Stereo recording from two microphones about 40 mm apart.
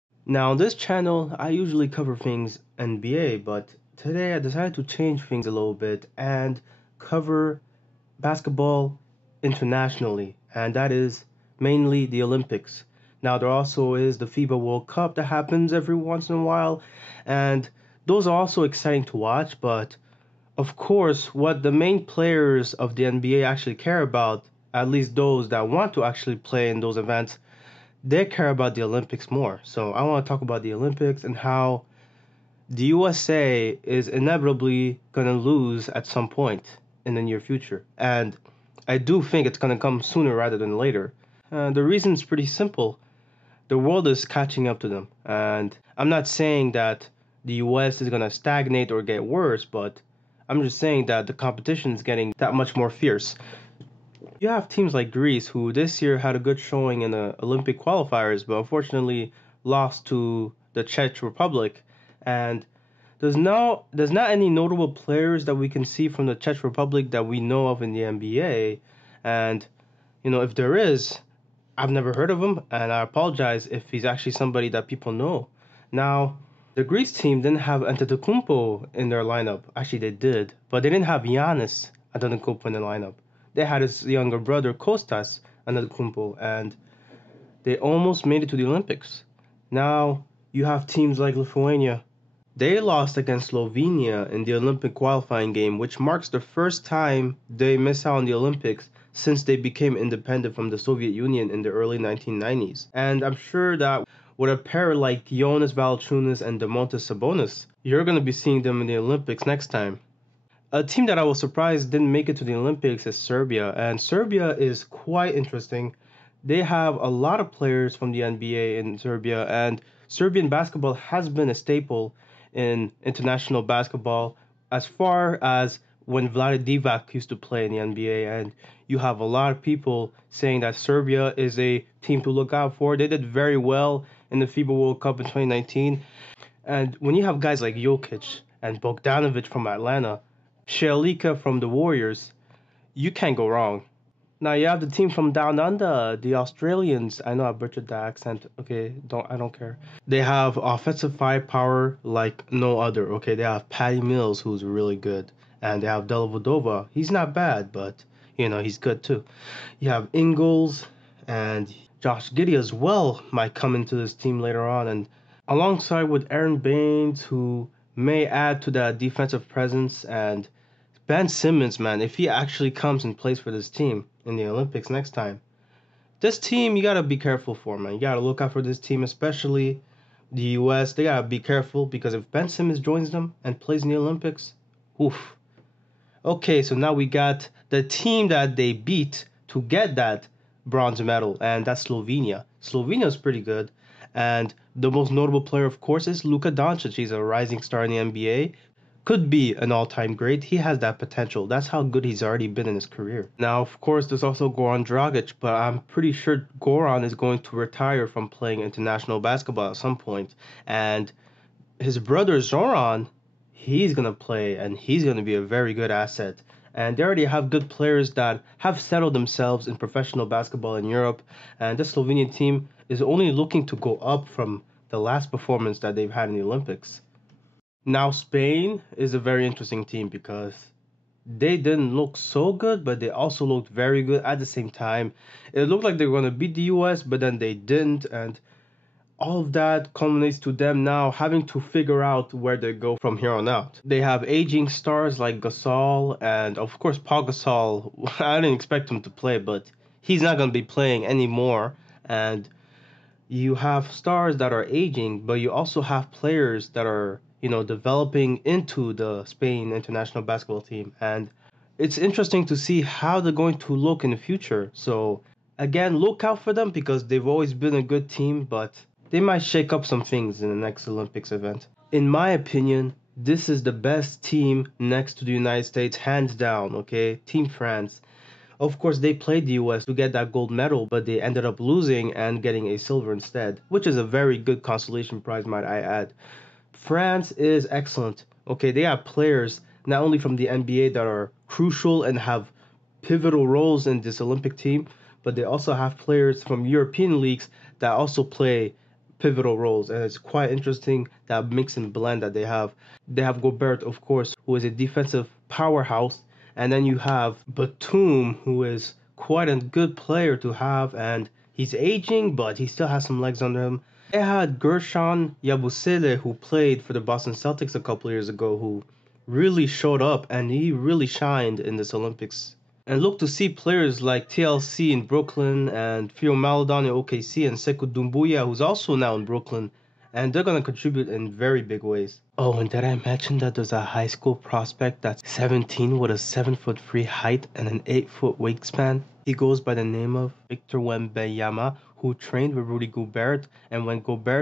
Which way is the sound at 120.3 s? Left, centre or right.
Left.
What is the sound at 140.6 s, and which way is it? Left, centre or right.
Speech, left.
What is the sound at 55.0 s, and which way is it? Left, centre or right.
Speech, left.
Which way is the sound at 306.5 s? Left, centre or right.
Left.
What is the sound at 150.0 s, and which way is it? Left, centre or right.
Speech, centre.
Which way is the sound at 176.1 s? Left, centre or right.
Centre.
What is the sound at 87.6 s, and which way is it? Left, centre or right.
Speech, left.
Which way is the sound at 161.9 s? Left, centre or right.
Left.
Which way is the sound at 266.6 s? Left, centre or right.
Centre.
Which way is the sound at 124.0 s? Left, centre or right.
Left.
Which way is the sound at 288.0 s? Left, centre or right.
Centre.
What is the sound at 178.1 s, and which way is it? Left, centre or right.
Speech, left.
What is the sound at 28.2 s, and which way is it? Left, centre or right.
Speech, left.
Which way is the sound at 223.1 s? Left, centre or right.
Left.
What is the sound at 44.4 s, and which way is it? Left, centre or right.
Speech, left.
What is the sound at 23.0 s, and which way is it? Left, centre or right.
Speech, left.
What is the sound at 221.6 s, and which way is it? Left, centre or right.
Speech, left.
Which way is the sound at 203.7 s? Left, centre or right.
Left.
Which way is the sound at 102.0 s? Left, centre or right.
Centre.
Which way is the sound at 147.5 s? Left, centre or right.
Left.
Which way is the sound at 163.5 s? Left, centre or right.
Left.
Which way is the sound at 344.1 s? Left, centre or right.
Left.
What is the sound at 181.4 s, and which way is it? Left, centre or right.
Speech, centre.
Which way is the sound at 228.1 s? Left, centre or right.
Left.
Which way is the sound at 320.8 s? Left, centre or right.
Left.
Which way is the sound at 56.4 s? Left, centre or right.
Left.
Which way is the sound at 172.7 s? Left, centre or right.
Centre.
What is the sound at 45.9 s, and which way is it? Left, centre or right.
Speech, left.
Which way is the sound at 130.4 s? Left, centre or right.
Left.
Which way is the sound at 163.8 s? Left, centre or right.
Left.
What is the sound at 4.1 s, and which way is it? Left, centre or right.
Speech, left.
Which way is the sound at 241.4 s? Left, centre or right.
Left.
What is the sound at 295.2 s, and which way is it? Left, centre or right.
Speech, left.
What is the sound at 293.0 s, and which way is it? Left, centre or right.
Speech, left.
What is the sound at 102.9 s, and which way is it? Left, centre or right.
Speech, left.